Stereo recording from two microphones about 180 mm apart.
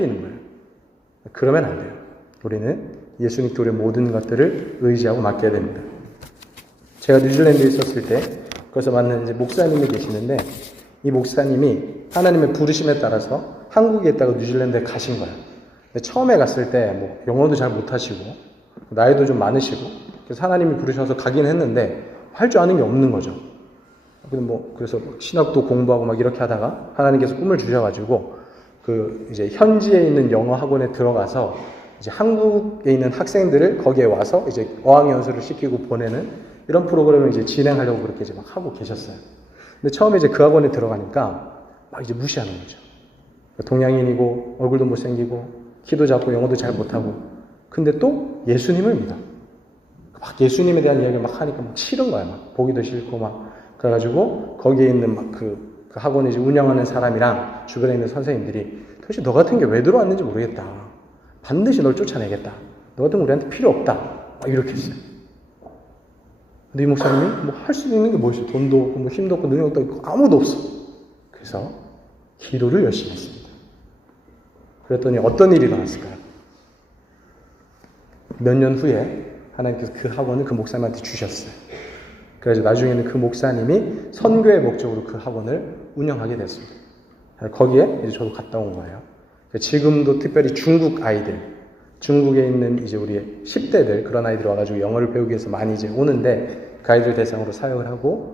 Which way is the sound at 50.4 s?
25° left (ahead or behind).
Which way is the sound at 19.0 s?
10° left (ahead or behind).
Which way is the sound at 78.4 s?
5° left (ahead or behind).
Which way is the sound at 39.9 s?
10° left (ahead or behind).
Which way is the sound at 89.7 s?
5° left (ahead or behind).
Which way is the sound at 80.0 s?
30° left (ahead or behind).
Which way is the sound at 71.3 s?
15° left (ahead or behind).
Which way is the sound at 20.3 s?
5° left (ahead or behind).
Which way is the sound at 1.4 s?
10° left (ahead or behind).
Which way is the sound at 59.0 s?
Centre (ahead or behind).